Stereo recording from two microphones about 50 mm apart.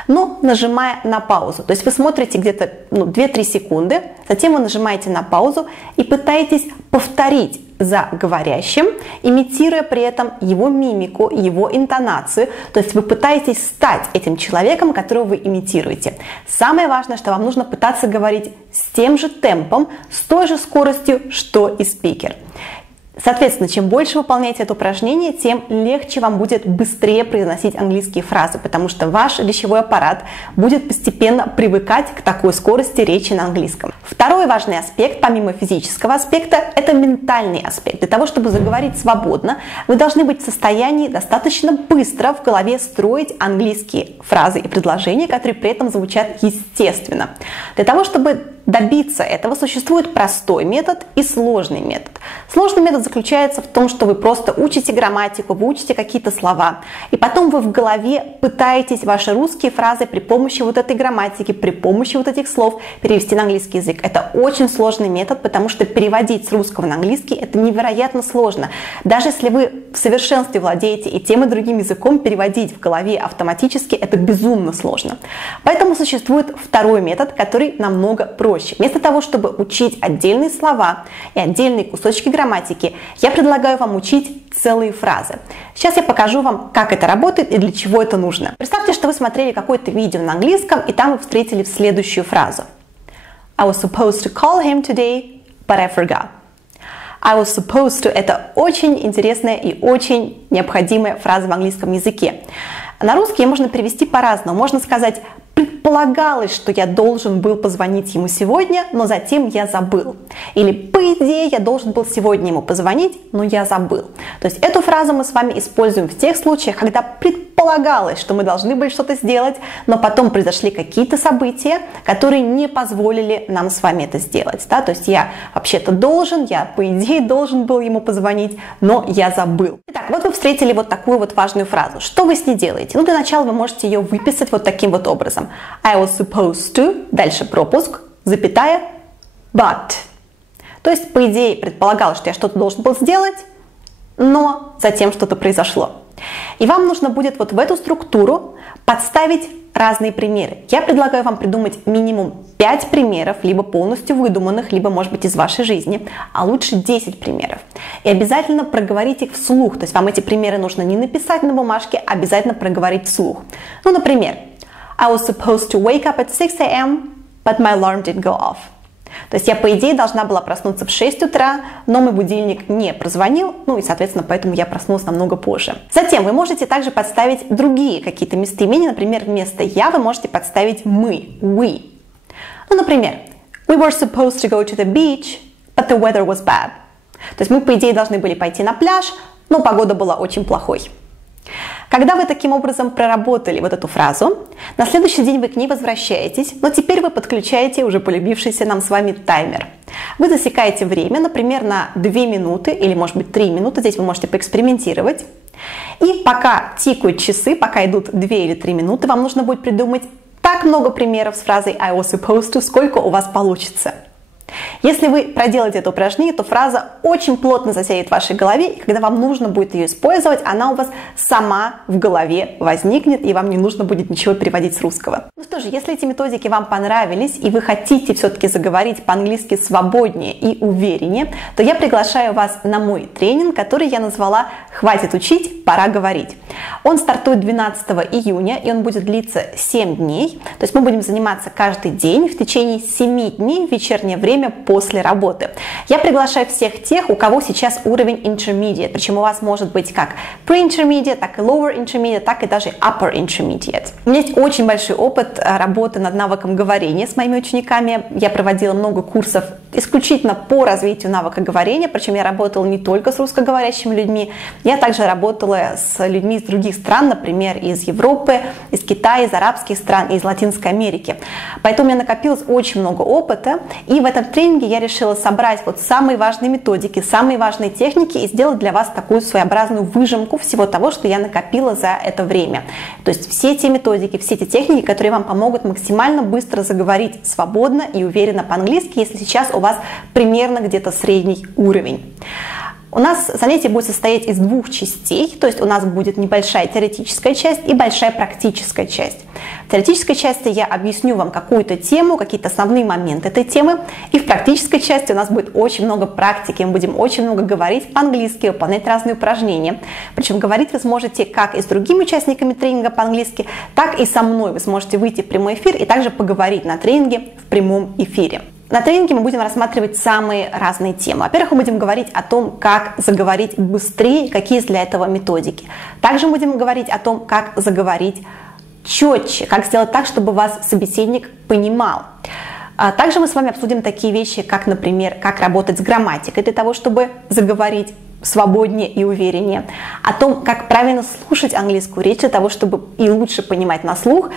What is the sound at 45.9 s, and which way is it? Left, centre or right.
A woman's voice, right.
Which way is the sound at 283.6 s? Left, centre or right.
Right.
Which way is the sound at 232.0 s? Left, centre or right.
Right.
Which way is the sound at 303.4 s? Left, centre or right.
Centre.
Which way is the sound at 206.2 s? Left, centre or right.
Right.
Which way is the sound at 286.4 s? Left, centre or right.
Right.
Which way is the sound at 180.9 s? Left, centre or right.
Right.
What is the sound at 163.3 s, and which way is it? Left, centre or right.
Speech, centre.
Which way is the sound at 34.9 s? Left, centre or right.
Right.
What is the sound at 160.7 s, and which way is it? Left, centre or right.
A woman's voice, right.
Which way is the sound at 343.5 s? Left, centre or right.
Right.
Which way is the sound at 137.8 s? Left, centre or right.
Right.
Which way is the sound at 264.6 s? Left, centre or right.
Centre.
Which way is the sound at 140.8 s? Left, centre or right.
Right.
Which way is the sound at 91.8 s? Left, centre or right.
Right.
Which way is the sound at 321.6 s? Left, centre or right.
Right.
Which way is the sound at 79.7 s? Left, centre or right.
Right.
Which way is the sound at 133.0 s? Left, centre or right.
Right.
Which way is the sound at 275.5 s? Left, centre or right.
Right.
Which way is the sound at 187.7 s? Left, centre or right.
Right.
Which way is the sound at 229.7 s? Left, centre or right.
Right.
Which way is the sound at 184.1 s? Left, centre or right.
Right.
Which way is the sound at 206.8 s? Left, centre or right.
Right.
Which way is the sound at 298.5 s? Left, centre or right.
Right.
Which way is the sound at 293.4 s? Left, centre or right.
Right.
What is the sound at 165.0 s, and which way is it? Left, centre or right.
A woman's voice, right.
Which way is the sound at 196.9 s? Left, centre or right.
Right.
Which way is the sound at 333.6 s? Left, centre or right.
Right.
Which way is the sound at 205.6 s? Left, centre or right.
Right.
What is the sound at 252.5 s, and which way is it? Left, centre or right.
A woman's voice, right.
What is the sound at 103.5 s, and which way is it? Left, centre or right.
A woman's voice, right.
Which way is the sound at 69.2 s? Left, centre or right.
Right.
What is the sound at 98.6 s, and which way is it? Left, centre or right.
A woman's voice, right.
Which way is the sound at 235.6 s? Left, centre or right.
Right.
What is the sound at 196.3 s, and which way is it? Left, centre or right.
A woman's voice, centre.